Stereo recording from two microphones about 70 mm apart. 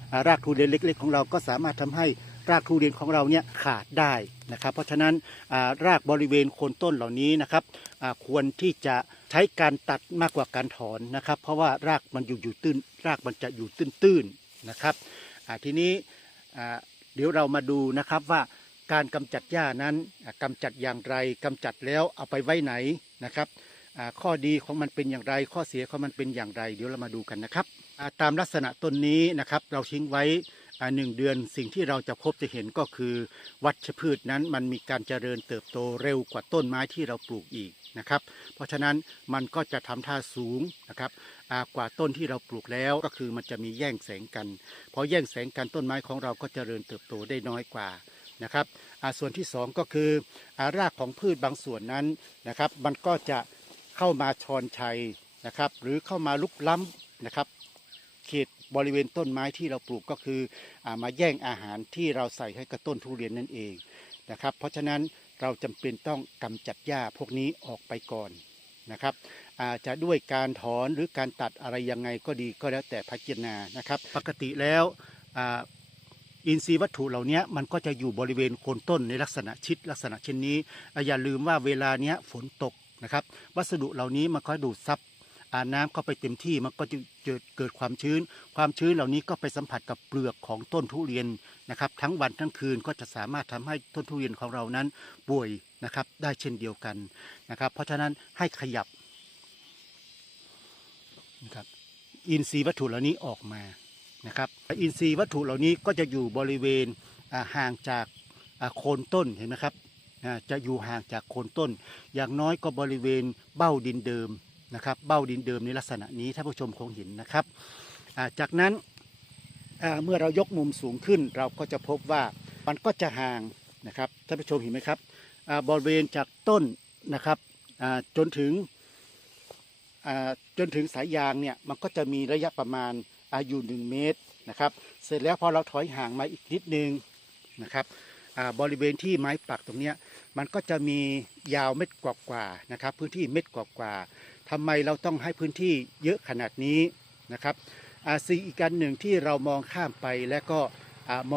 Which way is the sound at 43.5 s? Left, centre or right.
Centre.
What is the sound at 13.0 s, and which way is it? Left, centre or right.
Speech, centre.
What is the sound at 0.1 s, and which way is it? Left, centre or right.
Speech, left.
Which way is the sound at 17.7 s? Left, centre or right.
Right.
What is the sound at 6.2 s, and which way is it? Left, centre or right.
Speech, centre.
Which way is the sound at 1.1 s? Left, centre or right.
Left.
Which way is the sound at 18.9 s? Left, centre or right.
Right.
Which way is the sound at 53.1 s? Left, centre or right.
Left.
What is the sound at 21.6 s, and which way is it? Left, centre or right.
Speech, centre.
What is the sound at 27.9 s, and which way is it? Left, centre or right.
Speech, centre.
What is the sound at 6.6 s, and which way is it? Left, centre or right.
Speech, centre.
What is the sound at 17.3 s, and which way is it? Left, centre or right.
Speech, right.